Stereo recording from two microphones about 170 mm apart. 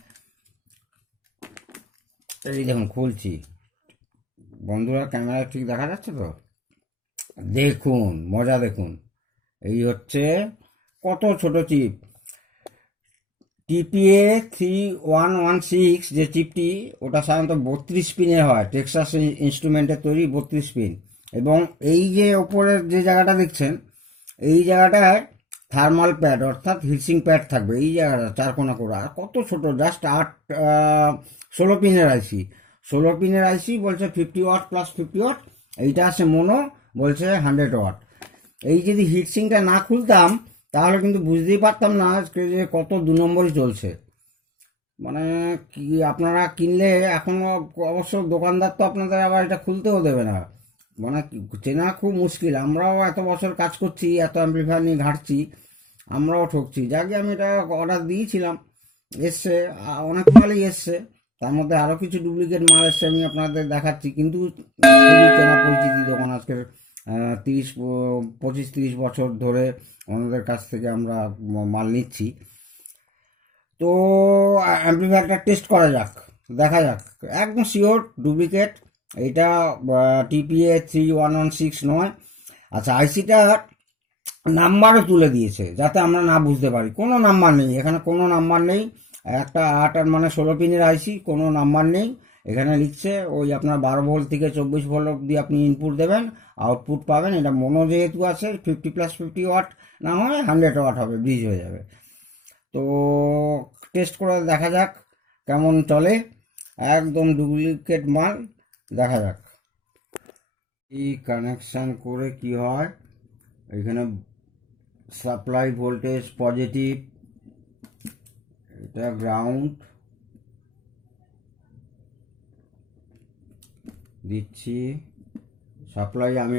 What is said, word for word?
এই দেখুন খুলছি বন্ধুরা, ক্যামেরা ঠিক দেখা যাচ্ছে তো? দেখুন মজা, দেখুন এই হচ্ছে কত ছোট chip, TPA three one one six যে চিপটি, ওটা সাধারণত বত্রিশ পিনের হয়, টেক্সাস ইনস্ট্রুমেন্টের তৈরি বত্রিশ পিন। এবং এই যে ওপরের যে জায়গাটা দেখছেন, এই জায়গাটায় থার্মাল প্যাড অর্থাৎ হিটসিং প্যাড থাকবে, এই জায়গাটা চারকোনা করে। আর কত ছোট, জাস্ট আট ষোলো পিনের আইসি, ষোলো পিনের আইসি বলছে fifty watt plus fifty watt, এইটা আছে মোনো বলছে হান্ড্রেড ওয়াট। এই যদি হিটসিংটা না খুলতাম তাহলে কিন্তু বুঝতেই পারতাম না আজকে যে কত দু নম্বরই চলছে। মানে কি আপনারা কিনলে এখনও অবশ্য দোকানদার তো আপনাদের আবার এটা খুলতেও দেবে না, মানে চেনা খুব মুশকিল। আমরাও এত বছর কাজ করছি, এত অ্যাম্প্লিফায়ার নিয়ে ঘাটছি, আমরাও ঠকছি। যাকে আমি এটা অর্ডার দিয়েছিলাম, এসছে অনেক মালই এসছে, তার মধ্যে আরও কিছু ডুপ্লিকেট মাল এসছে, আমি আপনাদের দেখাচ্ছি। কিন্তু খুবই চেনা পরিচিতি দোকান, আজকের তিরিশ পঁচিশ তিরিশ বছর ধরে ওনাদের কাছ থেকে আমরা মাল নিচ্ছি। তো অ্যাম্প্লিফায়ারটা টেস্ট করা যাক, দেখা যাক, একদম শিওর ডুপ্লিকেট। এইটা TPA three one one six নয়। আচ্ছা, আইসিটা নাম্বারও তুলে দিয়েছে যাতে আমরা না বুঝতে পারি, কোনো নাম্বার নেই এখানে, কোনো নাম্বার নেই। একটা আট আর মানে ষোলো পিনের আইসি, কোনো নাম্বার নেই। এখানে লিখছে ওই আপনার বারো ভোল্ট থেকে চব্বিশ ভোল্ট অবধি আপনি ইনপুট দেবেন, আউটপুট পাবেন। এটা মোনো যেহেতু আছে, ফিফটি প্লাস ফিফটি ওয়াট না হয় হান্ড্রেড ওয়াট হবে, ব্রিজ হয়ে যাবে। তো টেস্ট করে দেখা যাক কেমন চলে। একদম ডুপ্লিকেট মাল, দেখা যাক। এই কানেকশান করে কি হয়, এখানে সাপ্লাই ভোল্টেজ পজিটিভ, এটা গ্রাউন্ড দিচ্ছি, সাপ্লাই আমি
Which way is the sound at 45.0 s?
55° right (ahead or behind).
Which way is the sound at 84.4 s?
45° right (ahead or behind).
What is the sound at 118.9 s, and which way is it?
Speech, 65° right (ahead or behind).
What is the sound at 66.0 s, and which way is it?
Speech, 55° right (ahead or behind).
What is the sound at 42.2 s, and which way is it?
Speech, 50° right (ahead or behind).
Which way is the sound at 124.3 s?
60° right (ahead or behind).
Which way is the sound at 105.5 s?
55° right (ahead or behind).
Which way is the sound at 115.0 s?
55° right (ahead or behind).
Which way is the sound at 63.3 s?
50° right (ahead or behind).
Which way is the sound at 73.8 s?
45° right (ahead or behind).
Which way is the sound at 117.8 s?
15° right (ahead or behind).